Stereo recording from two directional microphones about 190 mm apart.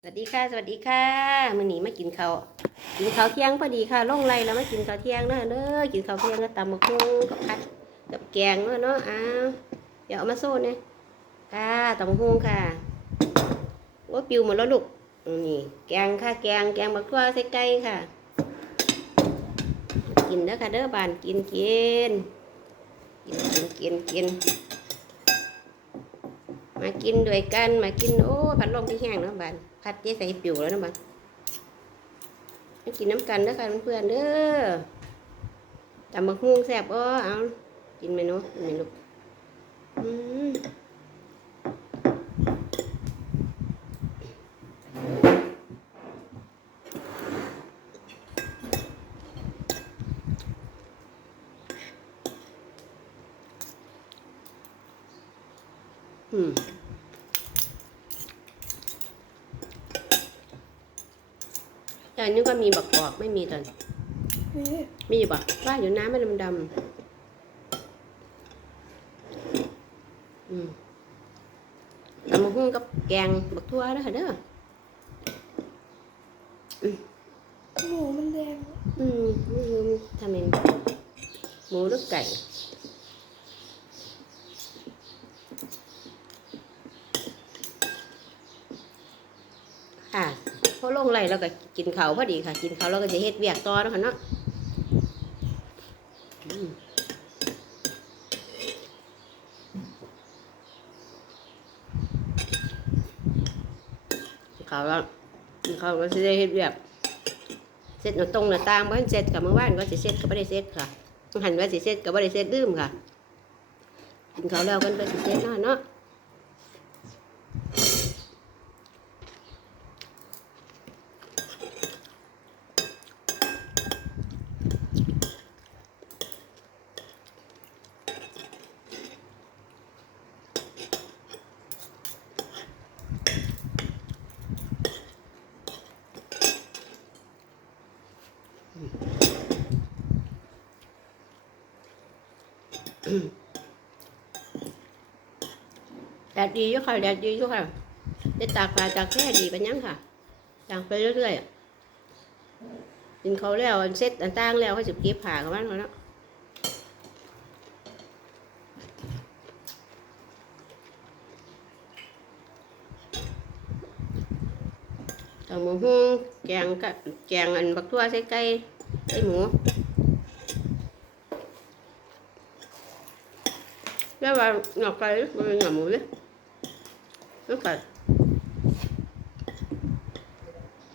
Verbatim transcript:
สวัสดีค่ะสวัสดีค่ะมื้อนี้มากินข้าวกินข้าวเที่ยงพอดีค่ะลงไรแล้วมากินข้าวเที่ยงเนาะเด้อกินข้าวเที่ยงก็ตำมะม่วงกับผัดกับแกงเนาะเนาะอ้าวเดี๋ยวเอามาโซ่เนี่ยค่ะตำมะม่วงค่ะโอ้ปิวหมดแล้วลูกนี่แกงค่ะแกงแกงบักทั่วใส่ไก่ค่ะกินเด้อค่ะเด้อบ้านกินกินกินกินกินมากินด้วยกันมากินโอ้ผัดลมที่แห้งเนาะบ้านผัดเจ๊ใส่ปิวแล้วนะบ้านมากินน้ำกันเด้อค่ะเพื่อนๆเด้อตำบักหุ่งแซ่บอ้อเอากินเมนูเมนูอืมอืมแต่อันนี้ก็มีบักกอกไม่มีตอนมีอยู่ปะว่าอยู่น้ำมันดำๆอืมตำมะฮุ่งกับแกงบักทั่วด้วยค่ะเด้อหมูมันแดงอืมไม่รู้ทำเองหมูหรือไก่ค่ะพอลงไรแล้วก็กินข้าวพอดีค่ะกินข้าวแล้วก็จะเฮ็ดเวียกต่อแล้วค่ะเนาะข้าวแล้วกินข้าวก็จะได้เฮ็ดเวียกเสร็จหนูตรงหน้าต่างบ้านเสร็จกับเมื่อวานก็จะเสร็จก็ไม่ได้เสร็จค่ะหันว่าจะเสร็จก็ไม่ได้เสร็จดื้มค่ะกินข้าวแล้วกันไปจะเสร็จเนาะเนาะแดดดีอยู่ค่ะแดดดีอยู่ค่ะได้ตากผ้าตากแค่ดีกันยังค่ะตากไปเรื่อยๆกินเขาแล้วเซ็ตต่างๆแล้วเขาจะเก็บผ้ากันบ้างแล้วเนาะตำมะฮุ่งแกงกับแกงอันบักทั่วใส่ไก่ใส่หมูแล้วว่าหนอกไก่มันหนอกหมูเลยหนอกไก่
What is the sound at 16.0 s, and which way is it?
A woman's voice, 10° left (ahead or behind).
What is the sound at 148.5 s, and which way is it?
Speech, 5° left (ahead or behind).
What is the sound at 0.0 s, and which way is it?
A woman's voice, 10° left (ahead or behind).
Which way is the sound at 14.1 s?
15° left (ahead or behind).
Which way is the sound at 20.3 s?
10° left (ahead or behind).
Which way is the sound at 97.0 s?
30° right (ahead or behind).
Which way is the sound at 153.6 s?
5° left (ahead or behind).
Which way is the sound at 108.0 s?
5° left (ahead or behind).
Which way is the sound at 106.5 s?
40° right (ahead or behind).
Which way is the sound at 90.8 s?
10° left (ahead or behind).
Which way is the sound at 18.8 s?
30° right (ahead or behind).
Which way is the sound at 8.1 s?
10° left (ahead or behind).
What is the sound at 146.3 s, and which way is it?
A woman's voice, 40° right (ahead or behind).